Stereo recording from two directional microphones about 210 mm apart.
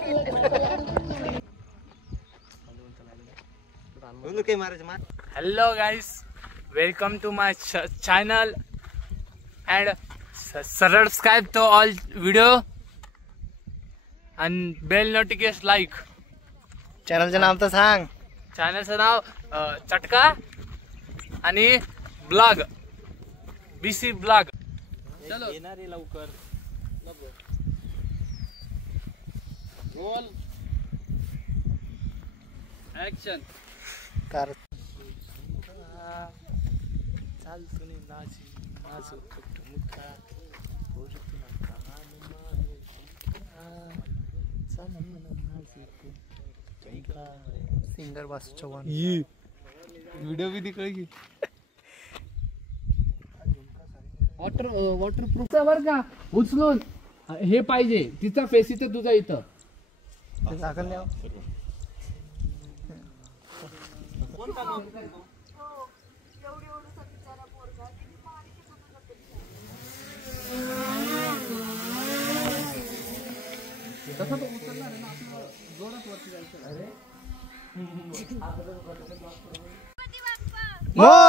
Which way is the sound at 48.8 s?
15° right (ahead or behind).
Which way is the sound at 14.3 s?
10° right (ahead or behind).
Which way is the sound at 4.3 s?
50° right (ahead or behind).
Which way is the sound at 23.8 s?
10° right (ahead or behind).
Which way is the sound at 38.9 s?
60° right (ahead or behind).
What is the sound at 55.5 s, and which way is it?
Speech, centre (ahead or behind).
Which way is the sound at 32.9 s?
50° left (ahead or behind).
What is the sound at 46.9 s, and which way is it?
Speech, 30° right (ahead or behind).